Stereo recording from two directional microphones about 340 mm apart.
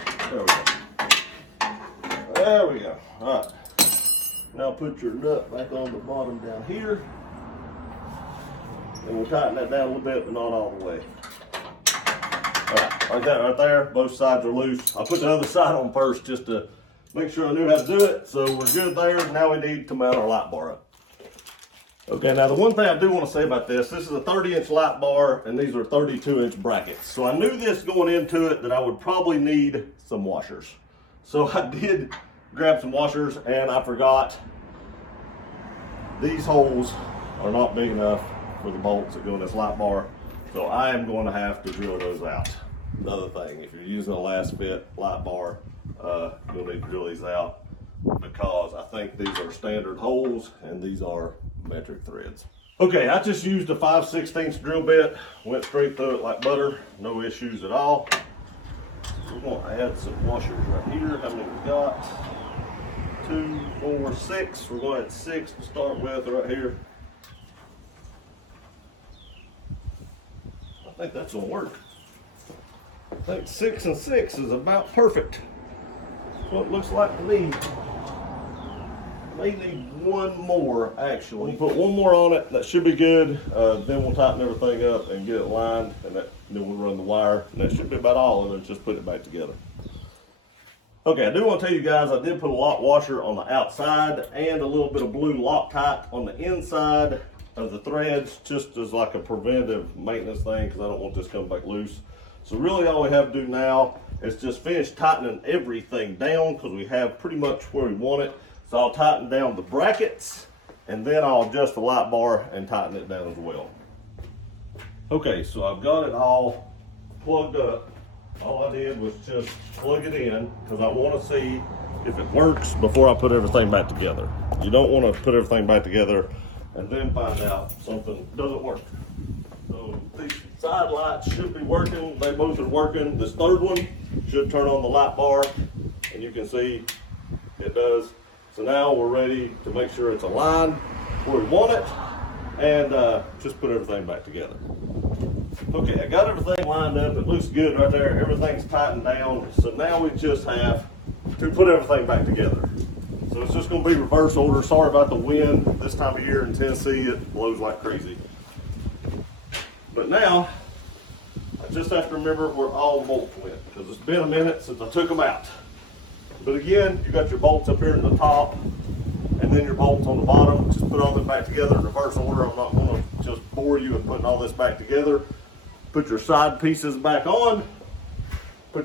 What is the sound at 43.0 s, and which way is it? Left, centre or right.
Speech, centre.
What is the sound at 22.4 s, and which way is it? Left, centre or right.
Speech, centre.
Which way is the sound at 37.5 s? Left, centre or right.
Centre.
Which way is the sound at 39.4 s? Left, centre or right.
Centre.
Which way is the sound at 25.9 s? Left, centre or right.
Centre.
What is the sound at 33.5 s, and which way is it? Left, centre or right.
Speech, centre.